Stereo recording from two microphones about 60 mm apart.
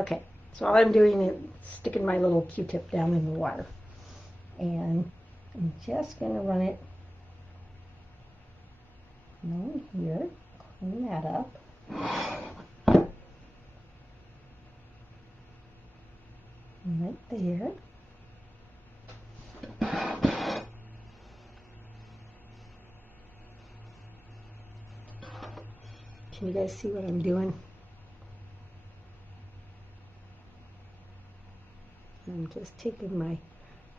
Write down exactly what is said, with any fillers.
Okay, so all I'm doing is sticking my little Q-tip down in the water. And I'm just going to run it down here, clean that up. Right there. Can you guys see what I'm doing? I'm just taking my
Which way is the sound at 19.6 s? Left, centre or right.
Centre.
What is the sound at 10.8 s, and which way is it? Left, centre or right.
Speech, left.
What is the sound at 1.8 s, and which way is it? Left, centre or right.
Speech, left.